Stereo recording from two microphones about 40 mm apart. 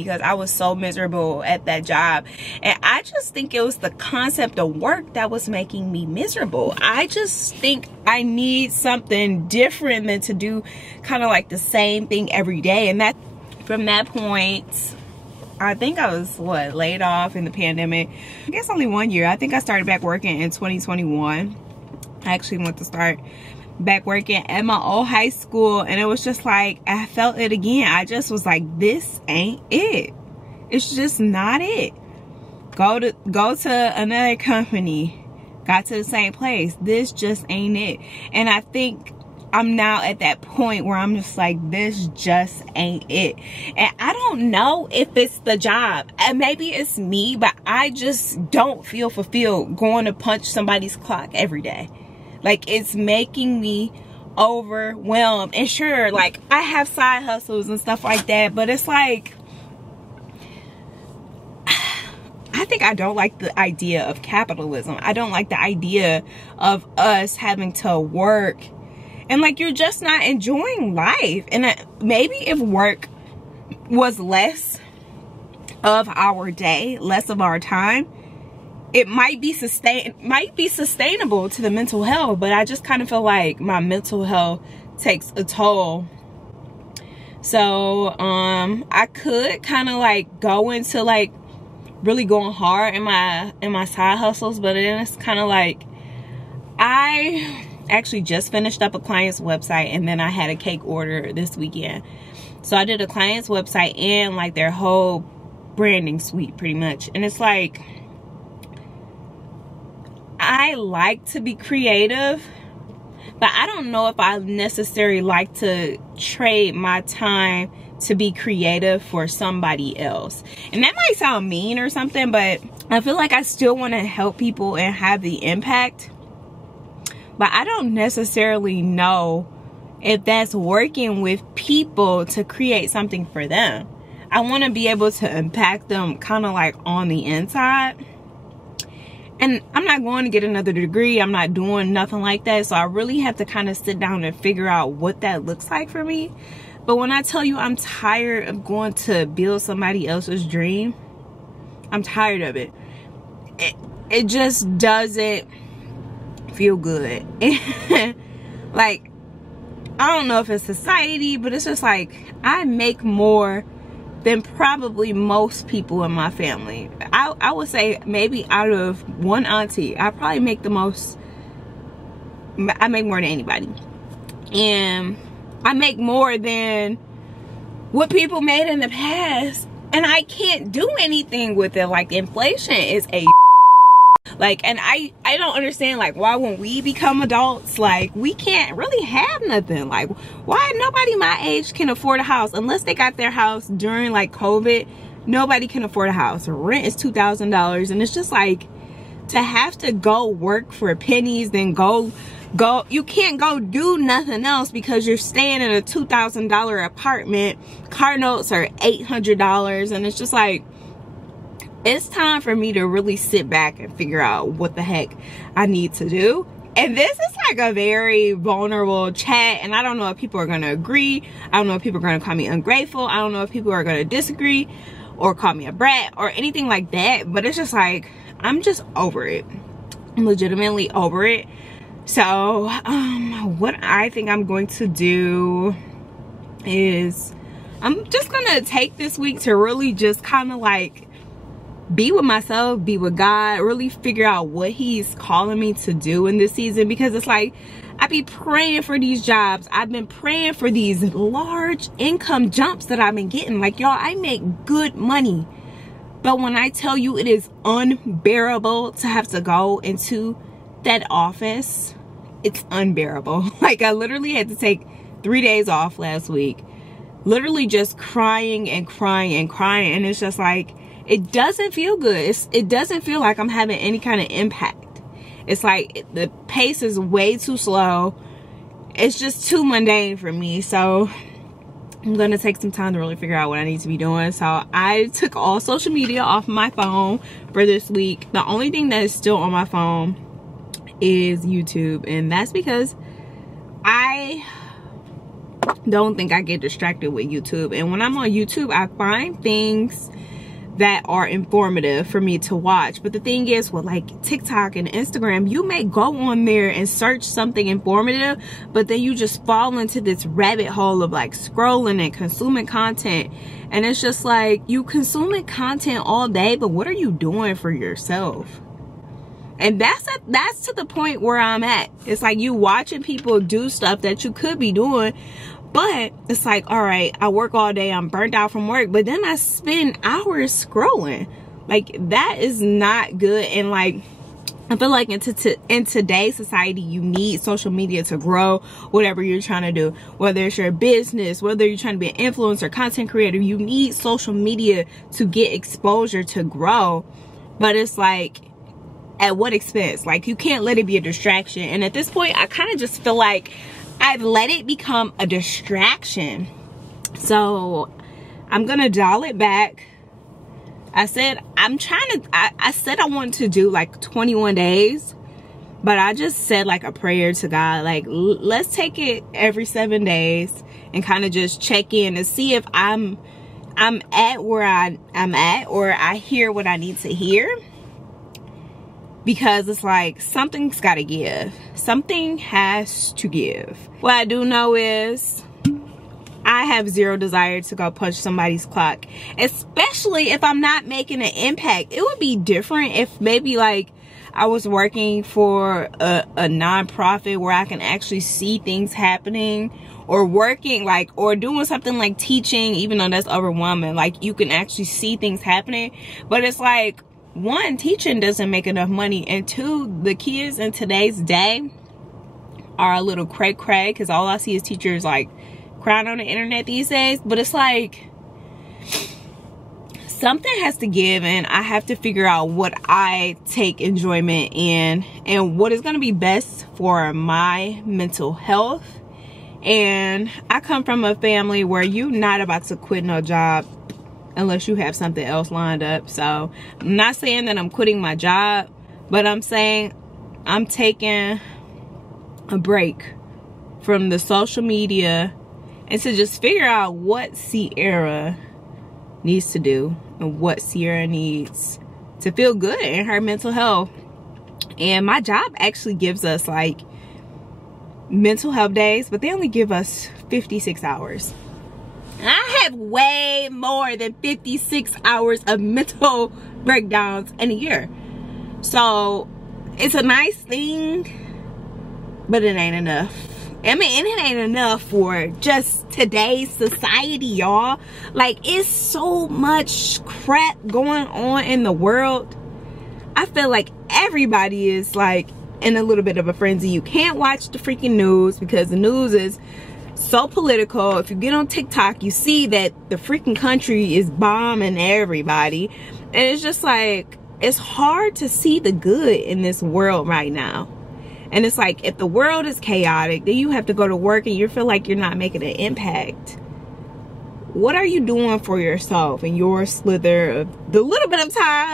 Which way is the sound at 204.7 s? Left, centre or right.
Centre.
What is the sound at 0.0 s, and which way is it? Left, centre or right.
Speech, centre.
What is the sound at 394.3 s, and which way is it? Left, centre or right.
Speech, centre.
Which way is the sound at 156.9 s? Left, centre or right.
Centre.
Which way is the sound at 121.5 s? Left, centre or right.
Left.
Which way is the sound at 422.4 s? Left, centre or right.
Left.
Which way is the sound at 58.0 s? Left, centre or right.
Centre.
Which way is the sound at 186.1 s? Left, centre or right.
Centre.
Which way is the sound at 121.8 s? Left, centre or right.
Centre.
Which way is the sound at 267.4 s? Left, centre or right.
Centre.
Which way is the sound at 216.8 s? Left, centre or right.
Centre.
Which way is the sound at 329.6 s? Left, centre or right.
Left.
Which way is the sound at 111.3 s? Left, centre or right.
Centre.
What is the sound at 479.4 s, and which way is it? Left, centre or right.
A woman's voice, left.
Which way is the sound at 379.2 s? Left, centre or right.
Centre.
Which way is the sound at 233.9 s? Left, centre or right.
Left.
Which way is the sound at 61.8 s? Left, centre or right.
Centre.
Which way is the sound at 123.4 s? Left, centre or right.
Left.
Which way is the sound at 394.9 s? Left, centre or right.
Left.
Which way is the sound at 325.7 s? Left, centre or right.
Centre.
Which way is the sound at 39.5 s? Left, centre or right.
Centre.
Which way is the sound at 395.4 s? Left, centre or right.
Left.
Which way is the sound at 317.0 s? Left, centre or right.
Centre.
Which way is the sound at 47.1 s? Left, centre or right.
Centre.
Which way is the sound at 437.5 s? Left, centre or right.
Left.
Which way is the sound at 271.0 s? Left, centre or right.
Left.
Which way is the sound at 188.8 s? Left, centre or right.
Centre.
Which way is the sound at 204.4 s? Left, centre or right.
Centre.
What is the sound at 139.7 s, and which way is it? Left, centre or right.
A man's voice, centre.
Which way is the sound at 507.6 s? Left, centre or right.
Centre.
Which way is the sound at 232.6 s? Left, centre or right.
Left.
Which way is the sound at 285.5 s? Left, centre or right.
Left.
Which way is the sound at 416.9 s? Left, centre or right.
Centre.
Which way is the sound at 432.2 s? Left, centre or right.
Left.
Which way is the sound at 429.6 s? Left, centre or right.
Left.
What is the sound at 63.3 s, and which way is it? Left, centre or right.
Speech, centre.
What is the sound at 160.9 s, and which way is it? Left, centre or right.
Speech, centre.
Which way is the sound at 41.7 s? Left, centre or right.
Centre.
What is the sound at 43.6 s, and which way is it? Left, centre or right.
A woman's voice, left.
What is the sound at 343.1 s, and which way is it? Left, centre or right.
Speech, centre.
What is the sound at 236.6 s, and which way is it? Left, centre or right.
A woman's voice, centre.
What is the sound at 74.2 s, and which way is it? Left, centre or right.
Speech, centre.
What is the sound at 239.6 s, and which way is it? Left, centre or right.
A woman's voice, left.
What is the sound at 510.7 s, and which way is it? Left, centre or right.
A woman's voice, left.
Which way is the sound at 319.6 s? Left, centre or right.
Left.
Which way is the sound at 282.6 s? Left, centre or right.
Left.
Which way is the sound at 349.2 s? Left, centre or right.
Left.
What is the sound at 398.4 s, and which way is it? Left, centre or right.
Speech, left.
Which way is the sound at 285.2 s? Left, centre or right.
Left.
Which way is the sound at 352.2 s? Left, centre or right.
Centre.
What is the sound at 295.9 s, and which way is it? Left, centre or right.
Speech, centre.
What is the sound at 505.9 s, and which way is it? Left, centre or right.
A woman's voice, left.